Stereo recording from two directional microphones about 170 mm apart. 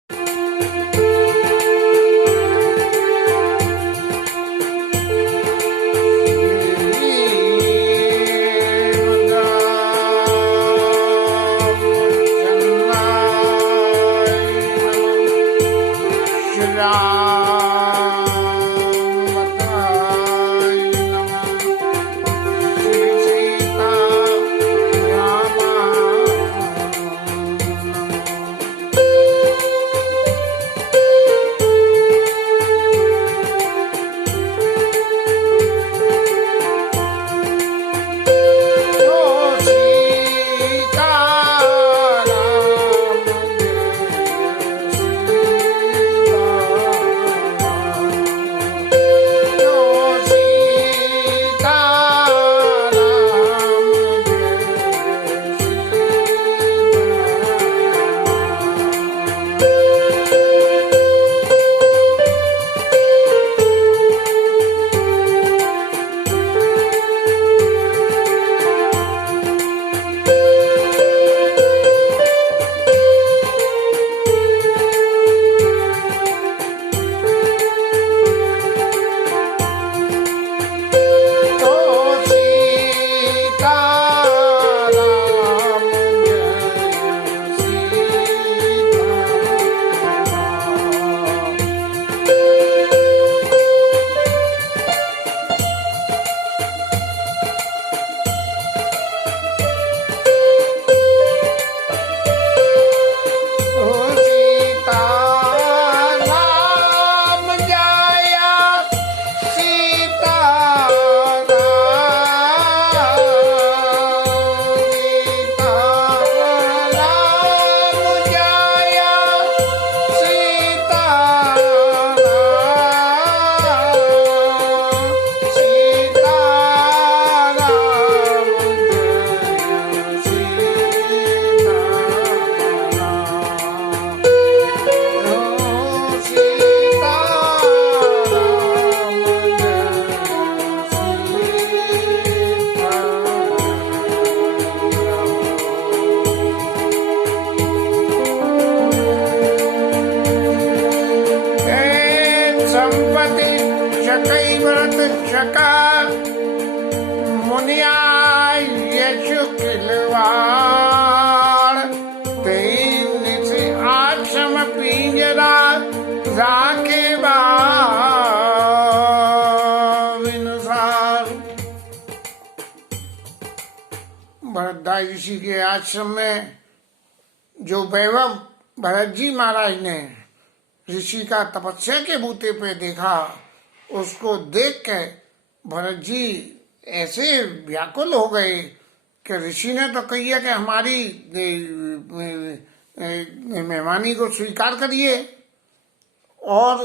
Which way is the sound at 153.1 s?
15° right (ahead or behind).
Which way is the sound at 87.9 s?
20° right (ahead or behind).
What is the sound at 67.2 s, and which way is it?
Music, 20° right (ahead or behind).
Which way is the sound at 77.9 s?
20° right (ahead or behind).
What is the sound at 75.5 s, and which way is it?
Music, 30° right (ahead or behind).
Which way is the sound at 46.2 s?
20° right (ahead or behind).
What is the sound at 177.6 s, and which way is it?
Speech, 15° right (ahead or behind).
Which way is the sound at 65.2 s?
25° right (ahead or behind).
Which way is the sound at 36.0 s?
20° right (ahead or behind).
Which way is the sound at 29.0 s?
25° right (ahead or behind).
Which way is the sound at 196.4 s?
15° right (ahead or behind).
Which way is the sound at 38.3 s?
25° right (ahead or behind).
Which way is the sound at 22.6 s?
20° right (ahead or behind).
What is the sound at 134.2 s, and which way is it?
Music, 20° right (ahead or behind).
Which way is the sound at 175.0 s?
15° right (ahead or behind).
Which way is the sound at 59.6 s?
25° right (ahead or behind).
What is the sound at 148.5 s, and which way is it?
Music, 25° right (ahead or behind).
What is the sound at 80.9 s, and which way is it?
Music, 25° right (ahead or behind).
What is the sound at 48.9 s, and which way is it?
Music, 25° right (ahead or behind).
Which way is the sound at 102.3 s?
25° right (ahead or behind).